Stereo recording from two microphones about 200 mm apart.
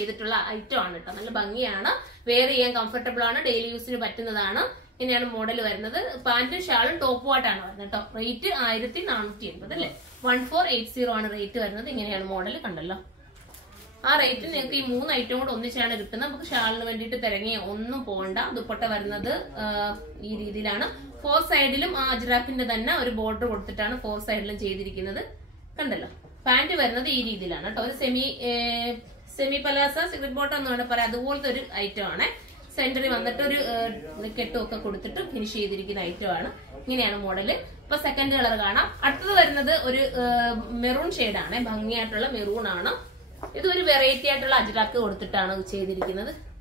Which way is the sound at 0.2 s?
20° right (ahead or behind).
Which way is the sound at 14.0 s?
20° right (ahead or behind).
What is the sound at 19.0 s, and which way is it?
A woman's voice, 20° right (ahead or behind).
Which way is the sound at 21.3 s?
20° right (ahead or behind).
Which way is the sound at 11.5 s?
20° right (ahead or behind).